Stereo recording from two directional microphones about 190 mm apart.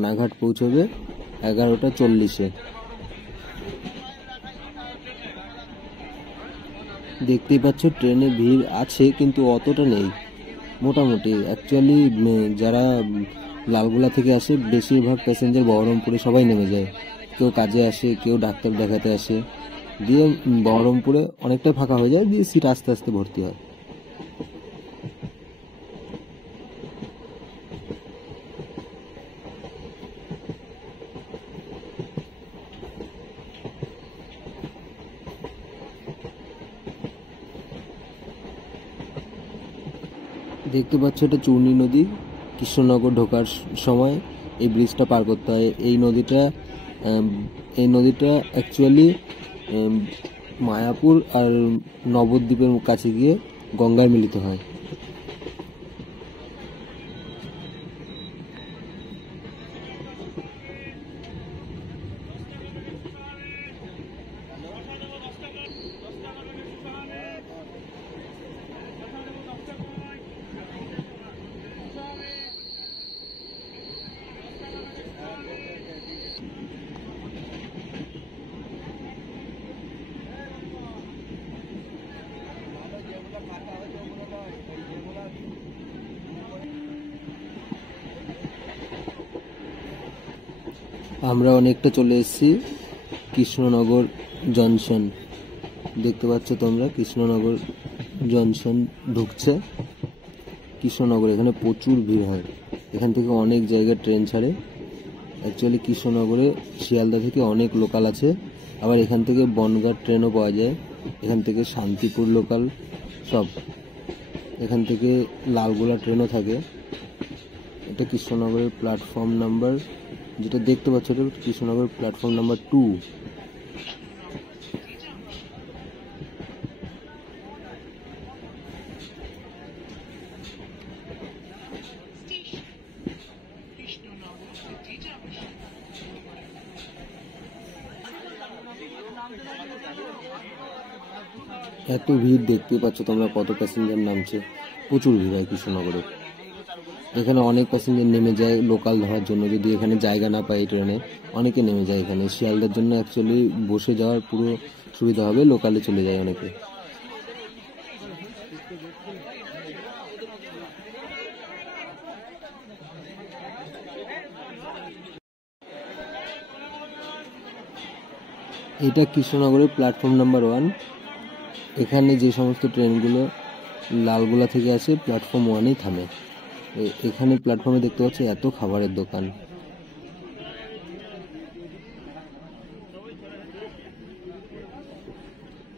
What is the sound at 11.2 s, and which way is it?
Speech, 25° left (ahead or behind).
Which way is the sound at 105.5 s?
25° left (ahead or behind).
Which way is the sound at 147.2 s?
25° left (ahead or behind).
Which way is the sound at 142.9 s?
25° left (ahead or behind).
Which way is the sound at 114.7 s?
30° left (ahead or behind).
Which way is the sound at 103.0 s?
25° left (ahead or behind).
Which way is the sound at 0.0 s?
25° left (ahead or behind).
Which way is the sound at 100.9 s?
25° left (ahead or behind).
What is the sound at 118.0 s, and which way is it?
Speech, 20° left (ahead or behind).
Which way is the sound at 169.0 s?
25° left (ahead or behind).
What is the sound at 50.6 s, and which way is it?
Speech, 25° left (ahead or behind).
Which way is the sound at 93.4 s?
25° left (ahead or behind).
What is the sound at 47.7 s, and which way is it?
Speech, 25° left (ahead or behind).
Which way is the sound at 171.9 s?
25° left (ahead or behind).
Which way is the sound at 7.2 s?
30° left (ahead or behind).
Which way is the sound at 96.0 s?
20° left (ahead or behind).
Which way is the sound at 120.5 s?
20° left (ahead or behind).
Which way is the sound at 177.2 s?
25° left (ahead or behind).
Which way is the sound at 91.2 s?
25° left (ahead or behind).